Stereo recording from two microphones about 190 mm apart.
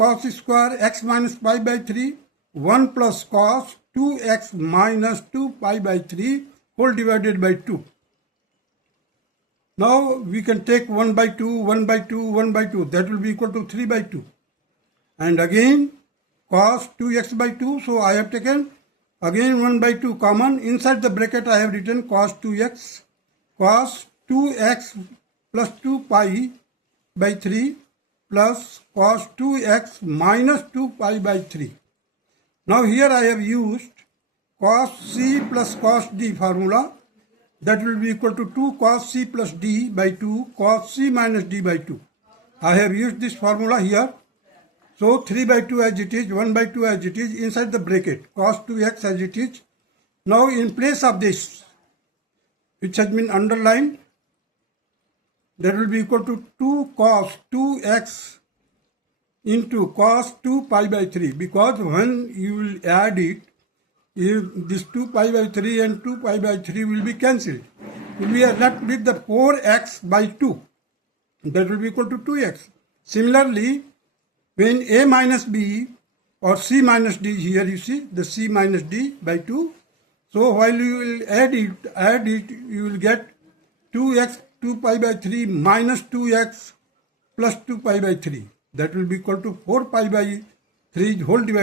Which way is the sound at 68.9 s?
65° right (ahead or behind).